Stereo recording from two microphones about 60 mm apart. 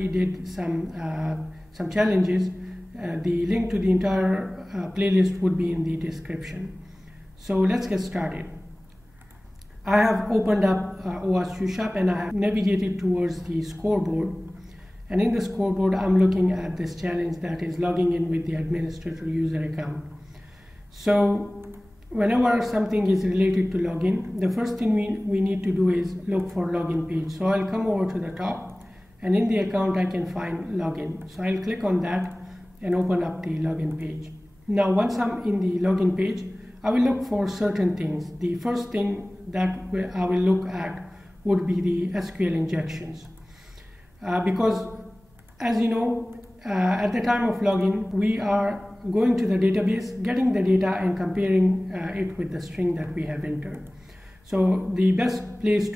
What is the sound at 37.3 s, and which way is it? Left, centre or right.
Speech, centre.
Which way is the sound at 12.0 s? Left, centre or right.
Centre.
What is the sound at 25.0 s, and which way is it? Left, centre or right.
Speech, right.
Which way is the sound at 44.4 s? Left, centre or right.
Centre.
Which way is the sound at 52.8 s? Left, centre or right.
Centre.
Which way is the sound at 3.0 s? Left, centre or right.
Centre.